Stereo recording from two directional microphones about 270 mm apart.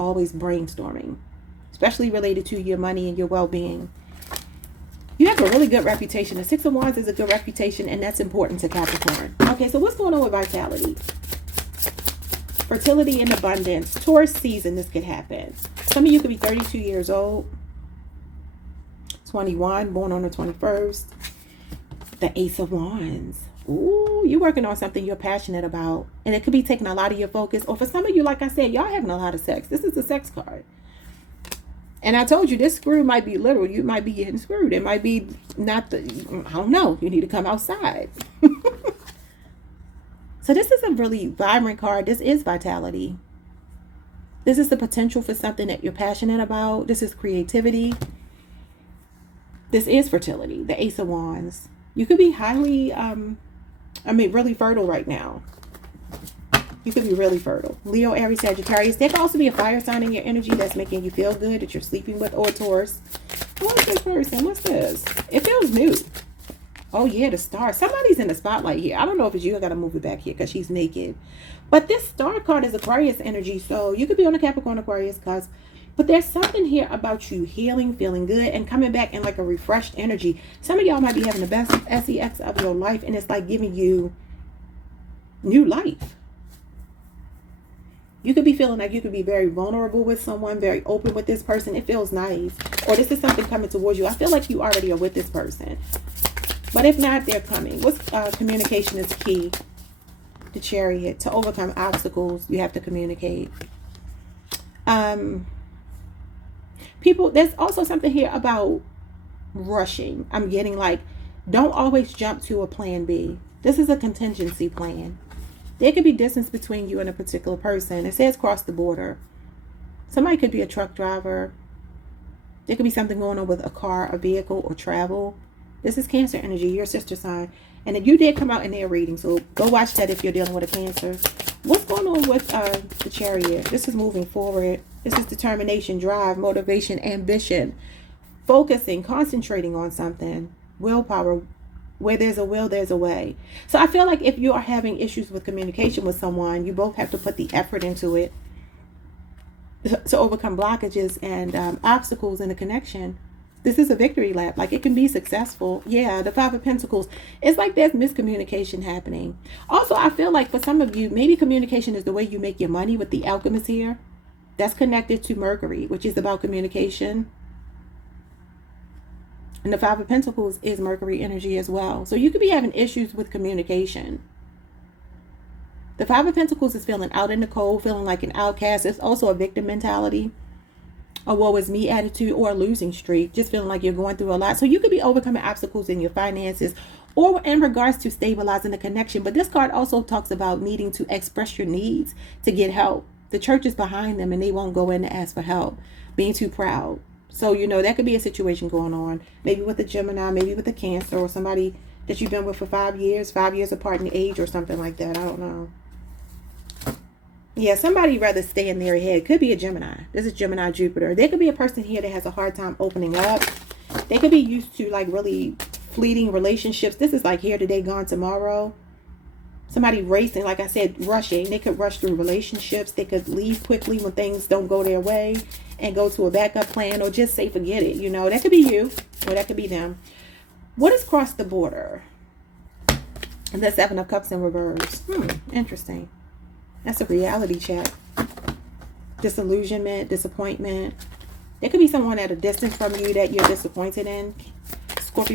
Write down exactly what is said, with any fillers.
always brainstorming, especially related to your money and your well-being. You have a really good reputation. The Six of Wands is a good reputation, and that's important to Capricorn. Okay, so what's going on with vitality? Fertility and abundance. Taurus season, this could happen. Some of you could be thirty-two years old. twenty-one, born on the twenty-first. The Ace of Wands. Ooh, you're working on something you're passionate about. And it could be taking a lot of your focus. Or for some of you, like I said, y'all having a lot of sex. This is a sex card. And I told you, this screw might be literal. You might be getting screwed. It might be not the, I don't know. You need to come outside. So this is a really vibrant card. This is vitality. This is the potential for something that you're passionate about. This is creativity. This is fertility. The Ace of Wands. You could be highly, um, I mean, really fertile right now. You could be really fertile. Leo, Aries, Sagittarius. There could also be a fire sign in your energy that's making you feel good, that you're sleeping with, or Taurus. What's this person? What's this? It feels new. Oh, yeah, the star. Somebody's in the spotlight here. I don't know if it's you. I got to move it back here because she's naked. But this star card is Aquarius energy. So you could be on a Capricorn, Aquarius cusp. But there's something here about you healing, feeling good, and coming back in like a refreshed energy. Some of y'all might be having the best sex of your life, and it's like giving you new life. You could be feeling like you could be very vulnerable with someone, very open with this person. It feels nice. Or this is something coming towards you. I feel like you already are with this person. But if not, they're coming. What's uh, communication is key. The Chariot. To overcome obstacles, you have to communicate. Um, people, there's also something here about rushing. I'm getting like, don't always jump to a plan B. This is a contingency plan. There could be distance between you and a particular person. It says cross the border. Somebody could be a truck driver. There could be something going on with a car, a vehicle, or travel. This is Cancer energy, your sister sign. And if you did come out in their reading, so go watch that if you're dealing with a Cancer. What's going on with uh, the Chariot? This is moving forward. This is determination, drive, motivation, ambition, focusing, concentrating on something, willpower. Where there's a will, there's a way. So I feel like if you are having issues with communication with someone, you both have to put the effort into it to overcome blockages and um, obstacles in the connection. This is a victory lap. Like, it can be successful. Yeah, the Five of Pentacles. It's like there's miscommunication happening. Also, I feel like for some of you, maybe communication is the way you make your money with the Alchemist here. That's connected to Mercury, which is about communication. And the Five of Pentacles is Mercury energy as well. So you could be having issues with communication. The Five of Pentacles is feeling out in the cold, feeling like an outcast. It's also a victim mentality, a woe is me attitude, or a losing streak. Just feeling like you're going through a lot. So you could be overcoming obstacles in your finances or in regards to stabilizing the connection. But this card also talks about needing to express your needs to get help. The church is behind them and they won't go in to ask for help. Being too proud. So, you know, that could be a situation going on. Maybe with a Gemini, maybe with a Cancer, or somebody that you've been with for five years, five years apart in age or something like that. I don't know. Yeah, somebody rather stay in their head. Could be a Gemini. This is Gemini, Jupiter. There could be a person here that has a hard time opening up. They could be used to like really fleeting relationships. This is like here today, gone tomorrow. Somebody racing, like I said, rushing. They could rush through relationships. They could leave quickly when things don't go their way and go to a backup plan, or just say forget it. You know, that could be you or that could be them. What is cross the border? And the Seven of Cups in reverse. Hmm, interesting. That's a reality check. Disillusionment, disappointment. There could be someone at a distance from you that you're disappointed in.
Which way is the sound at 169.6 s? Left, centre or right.
Right.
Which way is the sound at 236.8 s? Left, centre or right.
Right.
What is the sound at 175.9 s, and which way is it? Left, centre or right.
A woman's voice, right.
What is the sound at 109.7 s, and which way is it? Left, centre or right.
A woman's voice, right.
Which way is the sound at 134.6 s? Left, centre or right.
Right.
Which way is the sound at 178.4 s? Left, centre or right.
Right.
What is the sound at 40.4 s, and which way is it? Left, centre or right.
Speech, right.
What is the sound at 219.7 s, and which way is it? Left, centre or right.
A woman's voice, right.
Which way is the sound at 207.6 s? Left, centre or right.
Right.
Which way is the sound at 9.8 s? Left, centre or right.
Right.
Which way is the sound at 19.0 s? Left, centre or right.
Right.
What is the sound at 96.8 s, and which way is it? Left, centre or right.
A woman's voice, right.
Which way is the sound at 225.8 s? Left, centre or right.
Right.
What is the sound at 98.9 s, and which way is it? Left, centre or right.
Speech, centre.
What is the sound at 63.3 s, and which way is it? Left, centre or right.
Shuffling cards, centre.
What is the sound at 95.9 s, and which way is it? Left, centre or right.
Shuffling cards, centre.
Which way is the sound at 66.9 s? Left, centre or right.
Right.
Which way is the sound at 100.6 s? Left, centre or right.
Right.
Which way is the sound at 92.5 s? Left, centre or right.
Centre.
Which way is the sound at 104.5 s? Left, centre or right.
Right.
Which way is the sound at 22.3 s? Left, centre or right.
Right.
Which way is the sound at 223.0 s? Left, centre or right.
Right.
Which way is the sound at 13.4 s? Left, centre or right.
Right.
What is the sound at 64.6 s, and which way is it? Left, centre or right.
Speech, centre.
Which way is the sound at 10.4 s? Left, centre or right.
Centre.